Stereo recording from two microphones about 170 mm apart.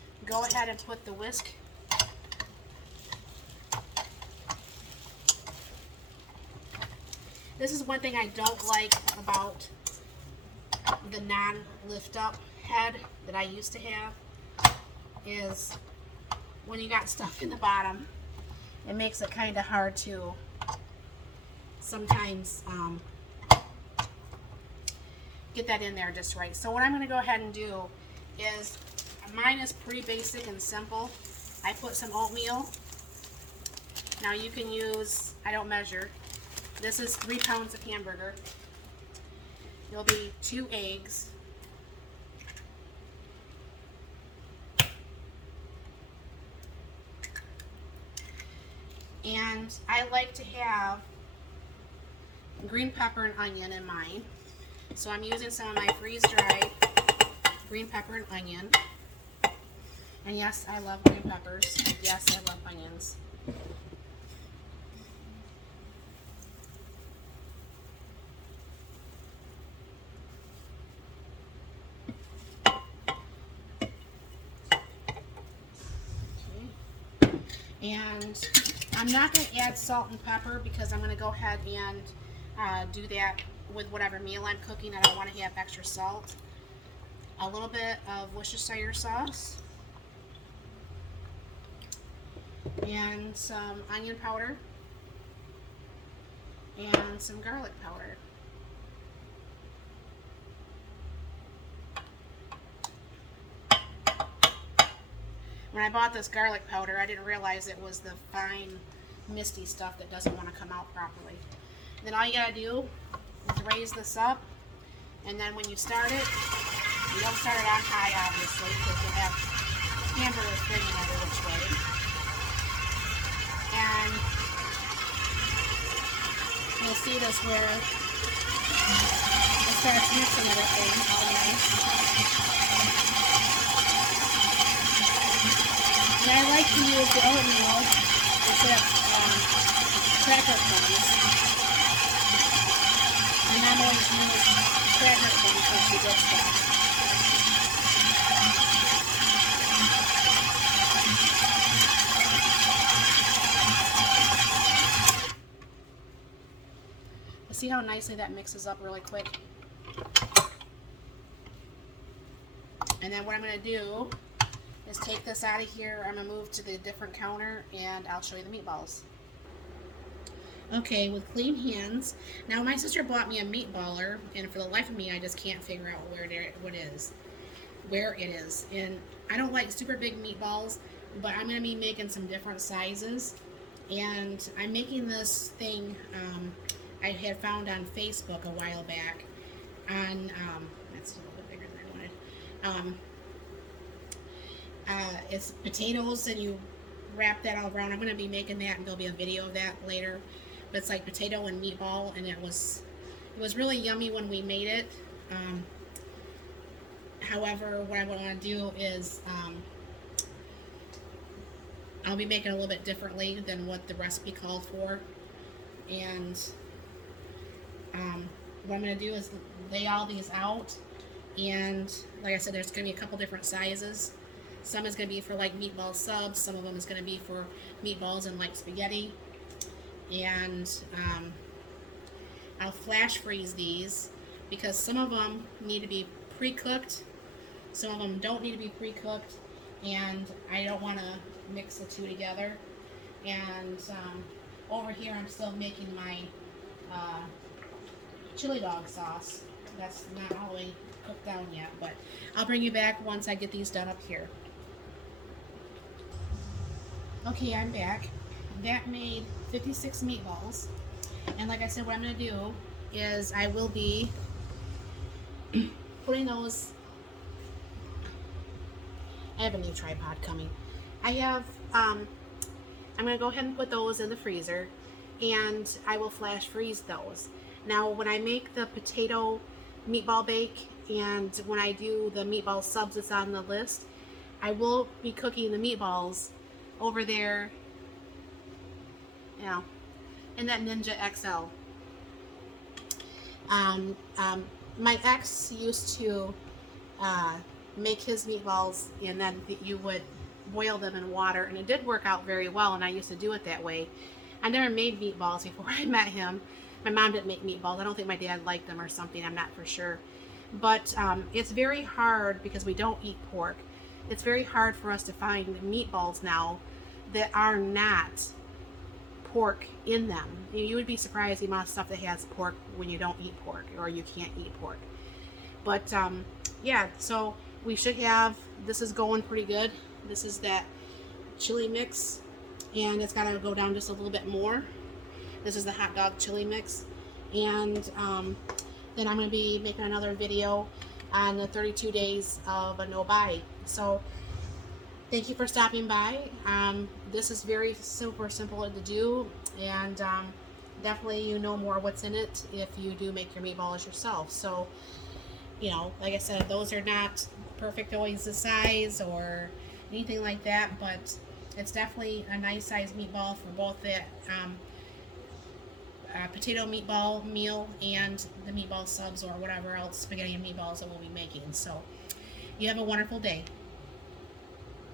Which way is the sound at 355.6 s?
40° right (ahead or behind).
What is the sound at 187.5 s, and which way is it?
A woman's voice, 55° right (ahead or behind).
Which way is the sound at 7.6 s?
5° right (ahead or behind).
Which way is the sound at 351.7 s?
20° right (ahead or behind).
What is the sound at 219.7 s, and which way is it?
A woman's voice, 35° right (ahead or behind).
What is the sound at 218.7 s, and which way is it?
A woman's voice, 45° right (ahead or behind).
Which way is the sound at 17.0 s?
10° right (ahead or behind).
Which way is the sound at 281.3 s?
10° right (ahead or behind).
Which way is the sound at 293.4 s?
25° right (ahead or behind).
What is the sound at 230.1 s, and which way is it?
A woman's voice, 50° right (ahead or behind).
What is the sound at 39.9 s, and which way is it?
A woman's voice, 10° left (ahead or behind).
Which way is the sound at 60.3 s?
20° left (ahead or behind).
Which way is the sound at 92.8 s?
35° left (ahead or behind).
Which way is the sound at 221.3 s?
50° right (ahead or behind).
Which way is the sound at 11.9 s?
10° right (ahead or behind).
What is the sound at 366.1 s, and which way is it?
A woman's voice, 55° right (ahead or behind).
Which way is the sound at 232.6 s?
50° right (ahead or behind).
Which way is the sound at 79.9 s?
30° left (ahead or behind).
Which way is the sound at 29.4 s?
5° left (ahead or behind).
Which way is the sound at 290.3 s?
10° left (ahead or behind).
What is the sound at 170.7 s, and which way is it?
A woman's voice, 60° right (ahead or behind).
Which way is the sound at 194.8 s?
45° right (ahead or behind).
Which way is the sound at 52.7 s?
25° left (ahead or behind).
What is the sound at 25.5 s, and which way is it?
A woman's voice, 5° left (ahead or behind).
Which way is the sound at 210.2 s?
50° right (ahead or behind).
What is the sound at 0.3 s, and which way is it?
A woman's voice, 10° left (ahead or behind).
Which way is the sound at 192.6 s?
55° right (ahead or behind).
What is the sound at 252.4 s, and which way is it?
Speech, 55° right (ahead or behind).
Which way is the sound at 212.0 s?
55° right (ahead or behind).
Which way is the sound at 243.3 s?
45° right (ahead or behind).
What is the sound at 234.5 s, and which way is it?
Speech, 55° right (ahead or behind).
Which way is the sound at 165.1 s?
25° left (ahead or behind).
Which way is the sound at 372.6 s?
50° right (ahead or behind).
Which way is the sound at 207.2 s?
50° right (ahead or behind).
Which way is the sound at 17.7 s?
5° left (ahead or behind).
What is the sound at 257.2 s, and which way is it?
A man's voice, 35° right (ahead or behind).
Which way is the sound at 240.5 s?
40° right (ahead or behind).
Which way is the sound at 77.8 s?
40° left (ahead or behind).